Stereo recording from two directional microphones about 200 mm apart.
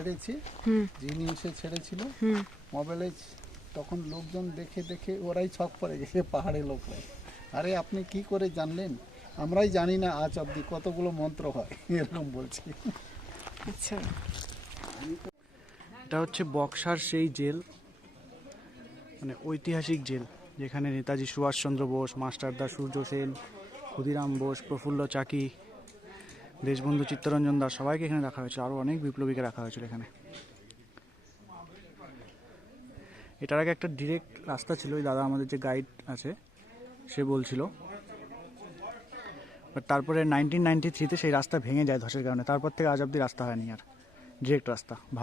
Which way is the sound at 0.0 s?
10° right (ahead or behind).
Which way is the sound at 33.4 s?
Centre (ahead or behind).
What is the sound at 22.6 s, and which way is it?
Speech, 15° right (ahead or behind).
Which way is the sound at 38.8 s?
55° right (ahead or behind).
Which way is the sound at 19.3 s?
5° left (ahead or behind).